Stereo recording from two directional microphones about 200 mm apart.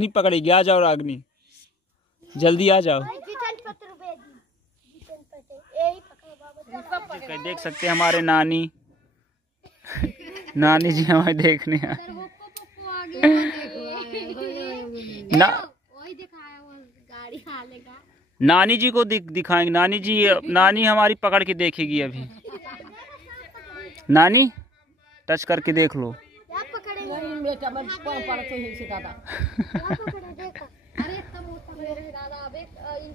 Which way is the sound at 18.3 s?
5° right (ahead or behind).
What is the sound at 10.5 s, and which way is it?
Speech, 15° right (ahead or behind).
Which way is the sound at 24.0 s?
15° right (ahead or behind).